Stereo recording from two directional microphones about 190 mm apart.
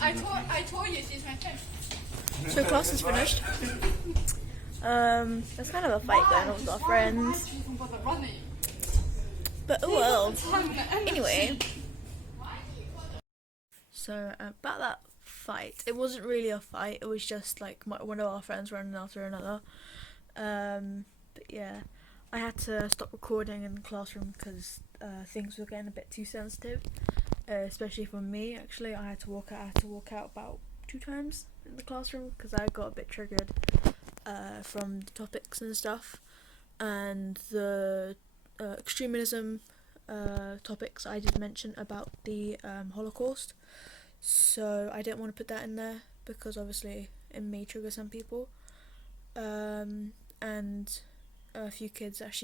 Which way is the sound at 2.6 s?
Centre (ahead or behind).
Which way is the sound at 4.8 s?
10° left (ahead or behind).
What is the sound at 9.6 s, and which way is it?
Speech, centre (ahead or behind).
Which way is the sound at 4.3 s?
15° left (ahead or behind).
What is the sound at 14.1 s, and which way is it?
Speech, centre (ahead or behind).